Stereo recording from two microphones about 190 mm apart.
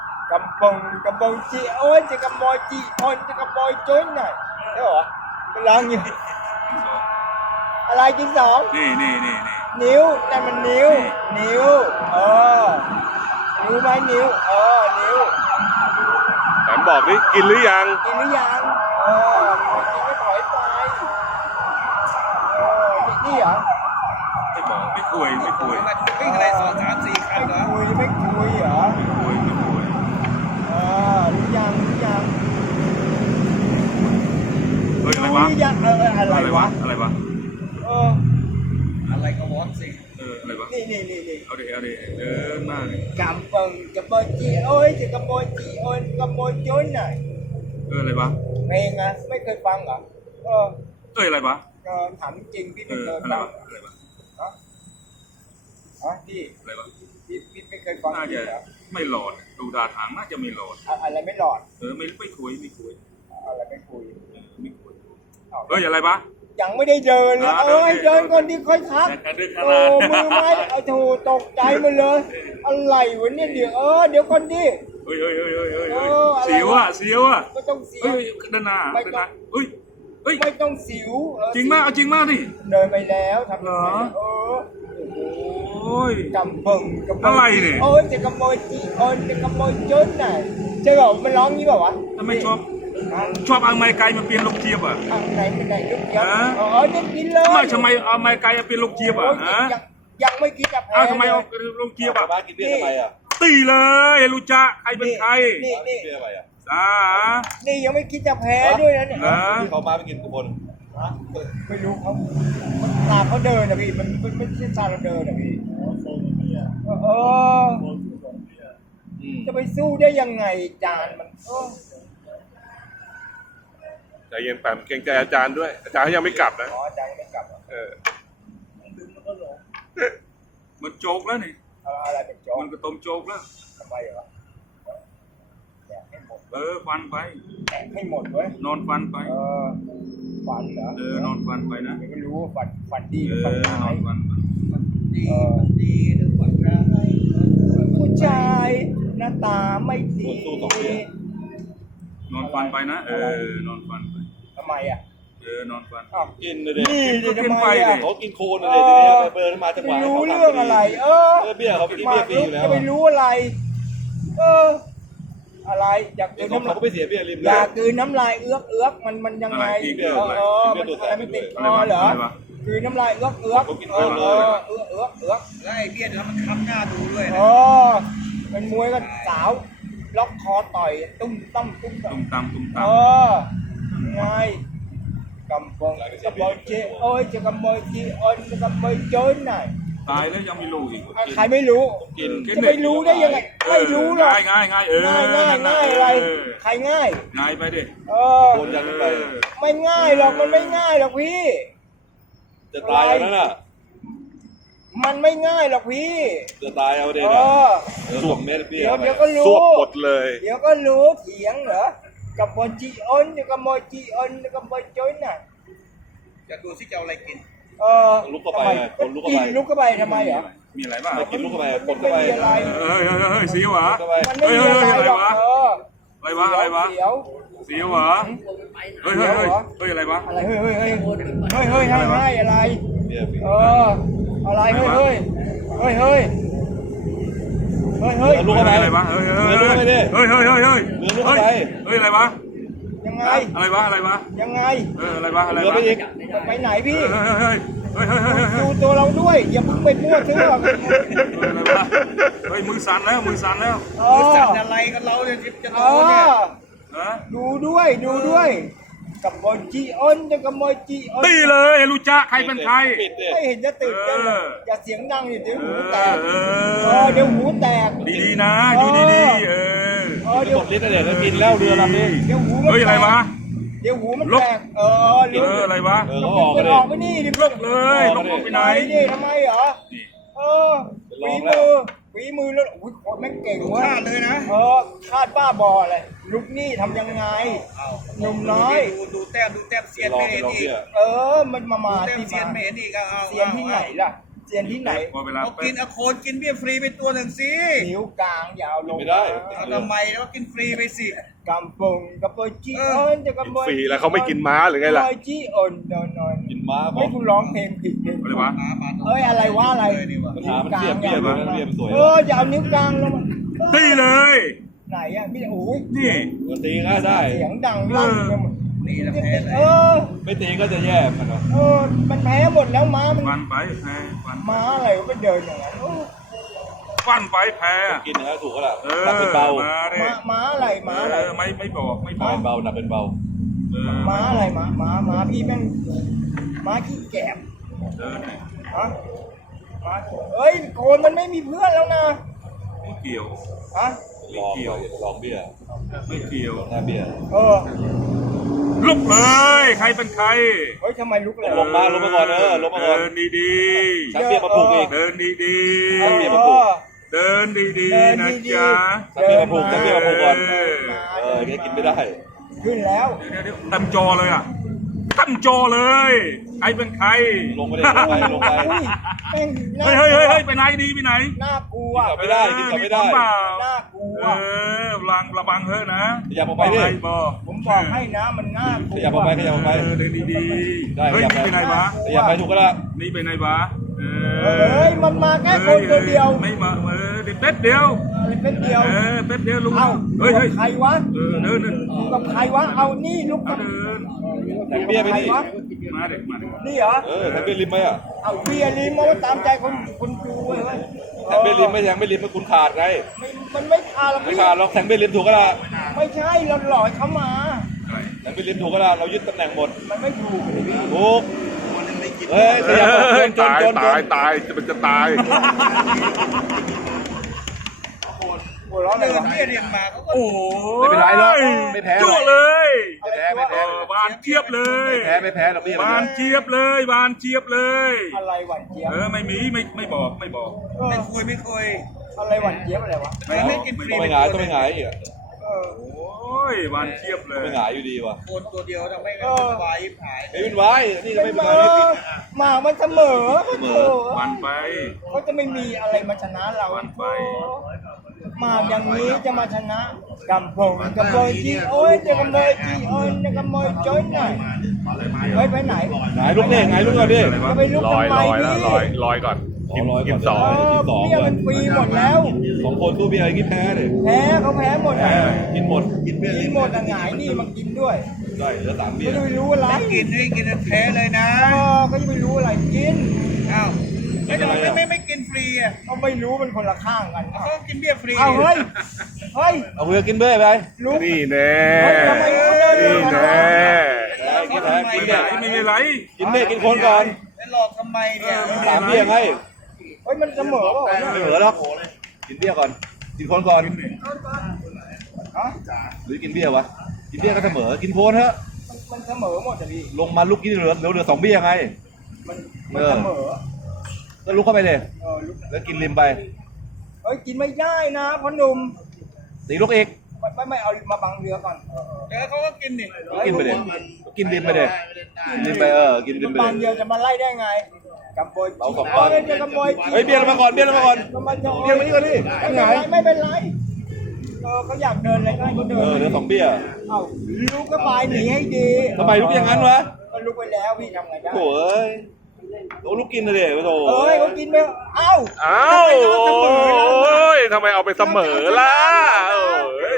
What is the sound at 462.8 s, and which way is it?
Speech, 40° right (ahead or behind).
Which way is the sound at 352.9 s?
10° left (ahead or behind).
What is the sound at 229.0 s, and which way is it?
A man's voice, 20° left (ahead or behind).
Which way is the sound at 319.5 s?
35° right (ahead or behind).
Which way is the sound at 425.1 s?
60° right (ahead or behind).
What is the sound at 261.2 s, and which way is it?
A man's voice, 15° left (ahead or behind).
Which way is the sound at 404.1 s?
35° right (ahead or behind).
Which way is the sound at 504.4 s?
55° right (ahead or behind).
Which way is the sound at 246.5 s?
35° right (ahead or behind).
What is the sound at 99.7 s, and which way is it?
Speech, 35° right (ahead or behind).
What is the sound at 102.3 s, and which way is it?
Speech, 30° right (ahead or behind).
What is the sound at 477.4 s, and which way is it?
Speech, 50° left (ahead or behind).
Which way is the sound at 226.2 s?
20° left (ahead or behind).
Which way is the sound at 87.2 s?
10° left (ahead or behind).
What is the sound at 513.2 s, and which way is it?
A man's voice, 55° right (ahead or behind).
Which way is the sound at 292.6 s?
50° left (ahead or behind).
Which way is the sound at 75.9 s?
35° right (ahead or behind).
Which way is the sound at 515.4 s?
55° right (ahead or behind).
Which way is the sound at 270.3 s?
30° right (ahead or behind).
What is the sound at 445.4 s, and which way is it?
Speech, 35° right (ahead or behind).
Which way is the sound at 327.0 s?
15° left (ahead or behind).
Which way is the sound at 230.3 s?
30° right (ahead or behind).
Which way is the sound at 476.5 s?
30° right (ahead or behind).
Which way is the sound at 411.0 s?
35° right (ahead or behind).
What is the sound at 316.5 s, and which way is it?
Speech, 35° right (ahead or behind).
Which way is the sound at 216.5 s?
50° left (ahead or behind).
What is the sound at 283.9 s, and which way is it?
A man's voice, 50° left (ahead or behind).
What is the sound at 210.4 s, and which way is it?
A man's voice, 30° right (ahead or behind).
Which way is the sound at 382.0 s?
35° right (ahead or behind).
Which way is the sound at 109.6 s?
30° right (ahead or behind).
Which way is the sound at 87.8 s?
35° right (ahead or behind).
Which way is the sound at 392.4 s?
30° right (ahead or behind).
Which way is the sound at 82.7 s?
35° right (ahead or behind).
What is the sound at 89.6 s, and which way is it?
A man's voice, 30° right (ahead or behind).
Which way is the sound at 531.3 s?
40° right (ahead or behind).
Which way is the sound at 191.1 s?
35° right (ahead or behind).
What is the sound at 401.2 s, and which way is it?
A man's voice, 35° right (ahead or behind).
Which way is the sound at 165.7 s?
35° right (ahead or behind).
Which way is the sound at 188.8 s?
35° right (ahead or behind).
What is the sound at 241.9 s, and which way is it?
Speech, 15° left (ahead or behind).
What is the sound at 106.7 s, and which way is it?
A man's voice, 15° left (ahead or behind).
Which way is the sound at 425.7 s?
15° left (ahead or behind).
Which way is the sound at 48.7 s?
35° right (ahead or behind).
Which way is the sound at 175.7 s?
50° left (ahead or behind).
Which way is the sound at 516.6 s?
35° right (ahead or behind).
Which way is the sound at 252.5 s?
15° left (ahead or behind).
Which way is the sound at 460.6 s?
35° right (ahead or behind).